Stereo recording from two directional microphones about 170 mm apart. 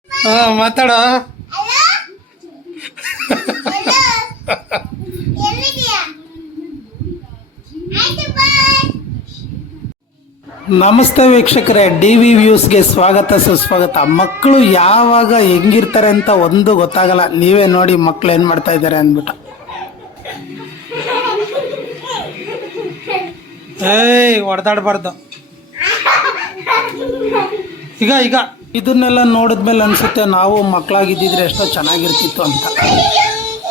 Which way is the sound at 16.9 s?
35° left (ahead or behind).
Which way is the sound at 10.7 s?
40° left (ahead or behind).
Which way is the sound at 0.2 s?
5° right (ahead or behind).